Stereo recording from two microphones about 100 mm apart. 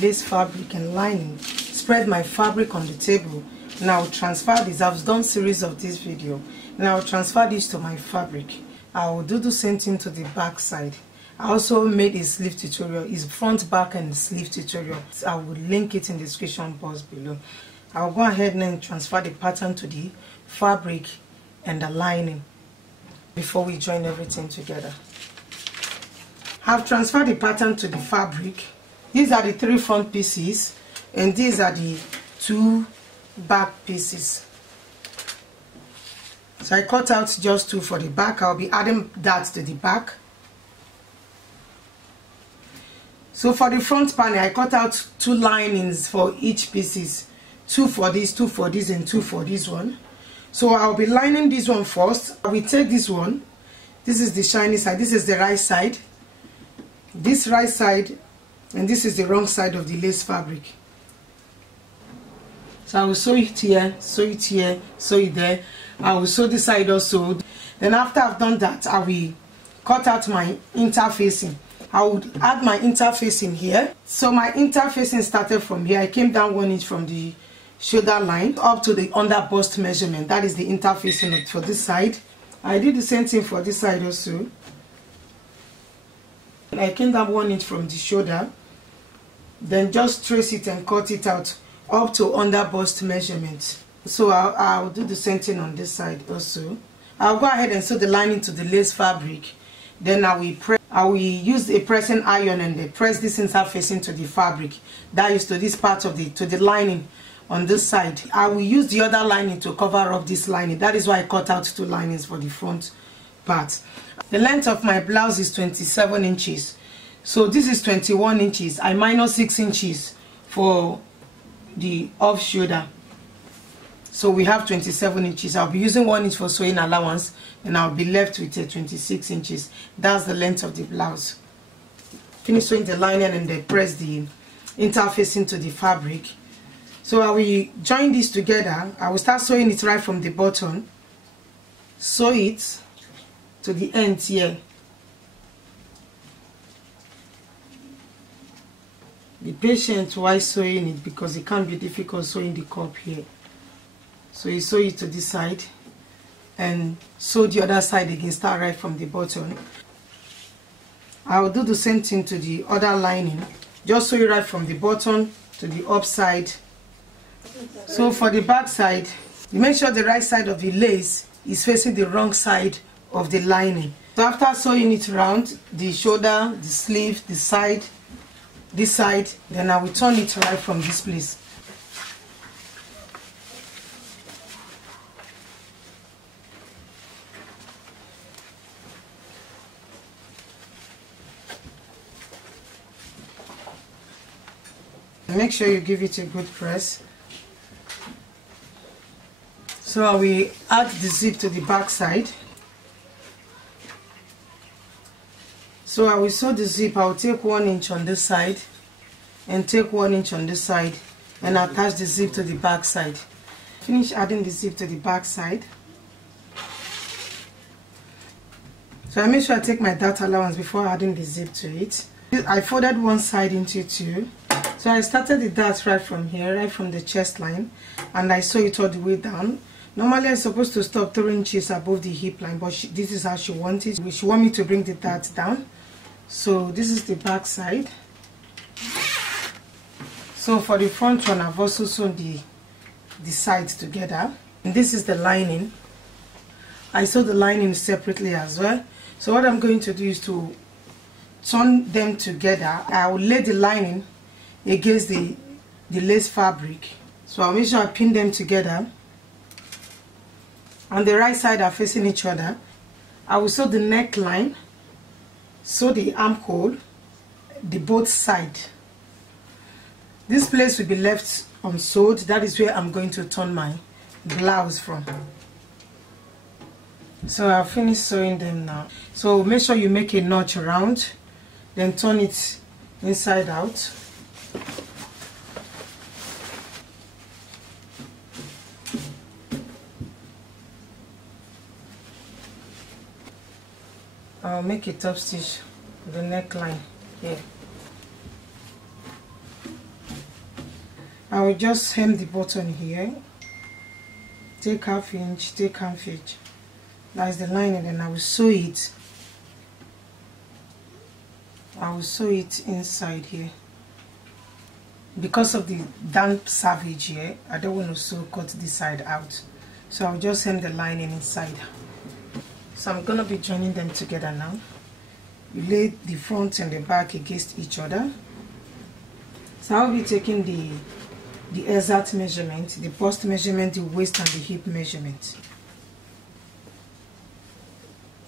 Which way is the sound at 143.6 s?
15° left (ahead or behind).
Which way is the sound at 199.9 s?
20° left (ahead or behind).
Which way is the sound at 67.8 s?
20° left (ahead or behind).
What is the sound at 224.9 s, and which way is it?
Speech, 20° left (ahead or behind).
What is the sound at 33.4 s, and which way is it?
Speech, 25° left (ahead or behind).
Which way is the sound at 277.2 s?
20° left (ahead or behind).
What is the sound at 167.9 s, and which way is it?
Speech, 15° left (ahead or behind).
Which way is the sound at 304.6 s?
20° left (ahead or behind).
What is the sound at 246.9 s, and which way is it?
A woman's voice, 20° left (ahead or behind).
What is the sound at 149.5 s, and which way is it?
Speech, 20° left (ahead or behind).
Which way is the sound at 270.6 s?
20° left (ahead or behind).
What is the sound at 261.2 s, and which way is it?
Speech, 20° left (ahead or behind).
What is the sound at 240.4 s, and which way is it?
A woman's voice, 20° left (ahead or behind).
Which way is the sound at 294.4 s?
20° left (ahead or behind).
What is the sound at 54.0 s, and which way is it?
A woman's voice, 20° left (ahead or behind).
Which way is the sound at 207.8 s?
15° left (ahead or behind).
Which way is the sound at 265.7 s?
20° left (ahead or behind).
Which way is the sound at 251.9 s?
20° left (ahead or behind).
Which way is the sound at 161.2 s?
15° left (ahead or behind).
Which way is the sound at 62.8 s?
15° left (ahead or behind).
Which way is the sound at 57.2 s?
20° left (ahead or behind).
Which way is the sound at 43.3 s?
20° left (ahead or behind).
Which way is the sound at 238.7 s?
5° left (ahead or behind).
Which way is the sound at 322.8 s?
20° left (ahead or behind).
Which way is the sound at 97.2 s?
20° left (ahead or behind).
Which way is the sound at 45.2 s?
20° left (ahead or behind).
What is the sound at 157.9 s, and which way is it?
Speech, 15° left (ahead or behind).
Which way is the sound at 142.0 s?
20° left (ahead or behind).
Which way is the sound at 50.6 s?
25° left (ahead or behind).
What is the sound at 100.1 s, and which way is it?
Speech, 15° left (ahead or behind).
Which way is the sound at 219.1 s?
20° left (ahead or behind).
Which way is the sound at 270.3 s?
20° left (ahead or behind).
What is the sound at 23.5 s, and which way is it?
A woman's voice, 20° left (ahead or behind).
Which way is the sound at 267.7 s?
20° left (ahead or behind).